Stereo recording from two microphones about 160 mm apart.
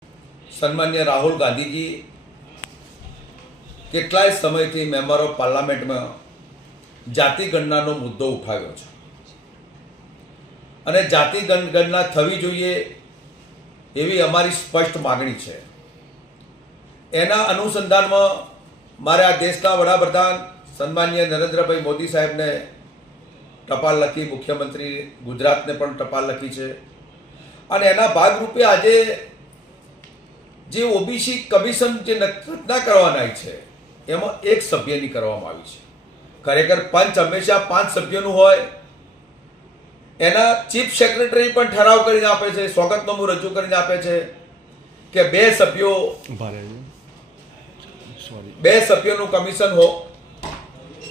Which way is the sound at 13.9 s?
35° left (ahead or behind).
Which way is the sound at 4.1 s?
40° left (ahead or behind).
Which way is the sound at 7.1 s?
40° left (ahead or behind).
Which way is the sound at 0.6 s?
35° left (ahead or behind).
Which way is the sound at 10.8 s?
35° left (ahead or behind).